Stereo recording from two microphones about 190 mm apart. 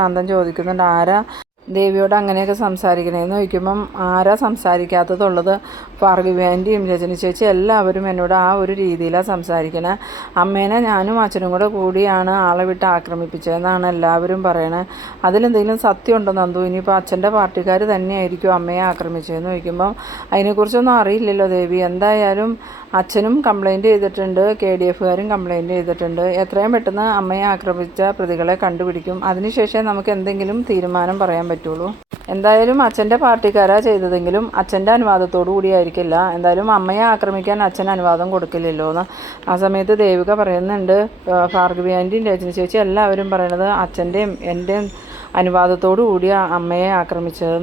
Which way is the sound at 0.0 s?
25° right (ahead or behind).